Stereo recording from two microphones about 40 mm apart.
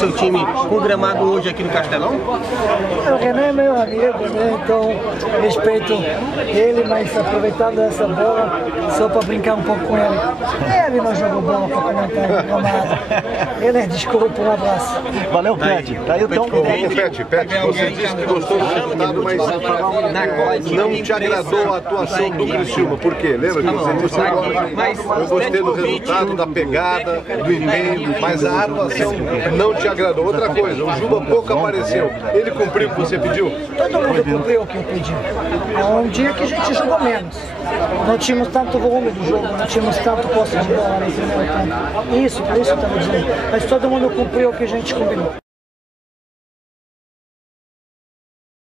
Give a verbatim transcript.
Seu time com gramado hoje aqui no Castelão? O Renan é meu amigo, né? Então respeito ele, mas aproveitando essa bola só para brincar um pouco com ele. Ele não jogou bola para comentar no gramado. Ele é desculpa, um abraço. Valeu, Pet. Tá aí o Tom. Pet, Pet, você disse que gostou do resultado, mas não te agradou a atuação do Criciúma. Por quê? Lembra que você disse que eu gostei do resultado, da pegada, do empenho, mas a atuação não te agradou. Outra coisa, o Juba pouco apareceu. Ele cumpriu o que você pediu? Todo mundo cumpriu o que eu pedi. É um dia que a gente jogou menos. Não tínhamos tanto volume do jogo, não tínhamos tanto posse de bola no primeiro tempo. Isso, por isso eu estava dizendo. Mas todo mundo cumpriu o que a gente combinou.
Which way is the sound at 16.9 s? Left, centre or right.
Centre.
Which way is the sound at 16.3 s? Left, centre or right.
Centre.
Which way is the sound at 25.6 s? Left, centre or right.
Centre.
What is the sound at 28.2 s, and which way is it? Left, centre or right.
A man's voice, centre.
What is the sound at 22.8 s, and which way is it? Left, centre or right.
A man's voice, centre.